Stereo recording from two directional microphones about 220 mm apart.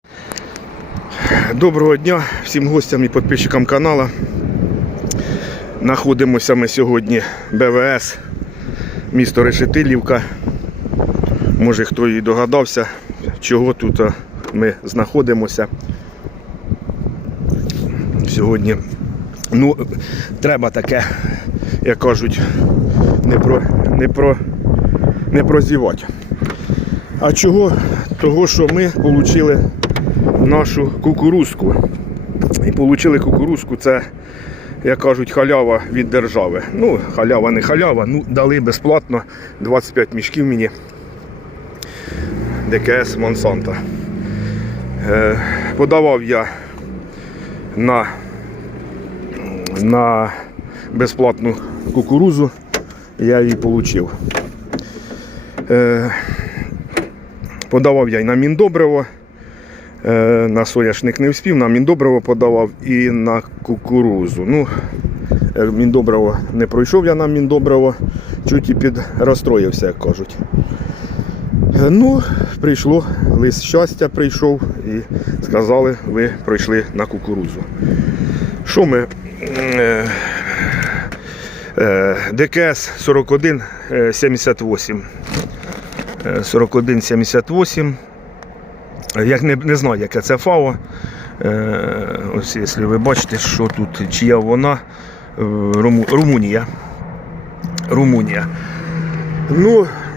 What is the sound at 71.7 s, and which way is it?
Speech, 20° left (ahead or behind).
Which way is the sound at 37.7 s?
35° left (ahead or behind).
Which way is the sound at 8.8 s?
5° right (ahead or behind).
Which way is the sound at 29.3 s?
25° left (ahead or behind).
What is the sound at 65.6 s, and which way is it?
Speech, 15° left (ahead or behind).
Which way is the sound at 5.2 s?
Centre (ahead or behind).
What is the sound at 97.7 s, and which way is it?
Speech, centre (ahead or behind).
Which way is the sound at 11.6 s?
Centre (ahead or behind).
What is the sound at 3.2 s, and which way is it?
Speech, centre (ahead or behind).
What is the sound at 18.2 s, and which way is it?
Speech, 5° left (ahead or behind).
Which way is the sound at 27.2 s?
30° left (ahead or behind).